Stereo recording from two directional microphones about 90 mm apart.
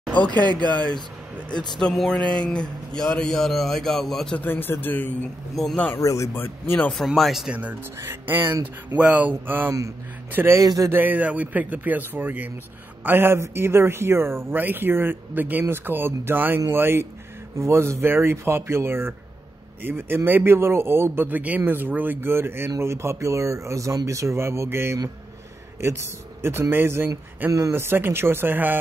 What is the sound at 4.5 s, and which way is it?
Speech, 25° left (ahead or behind).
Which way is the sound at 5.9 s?
35° left (ahead or behind).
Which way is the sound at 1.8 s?
5° left (ahead or behind).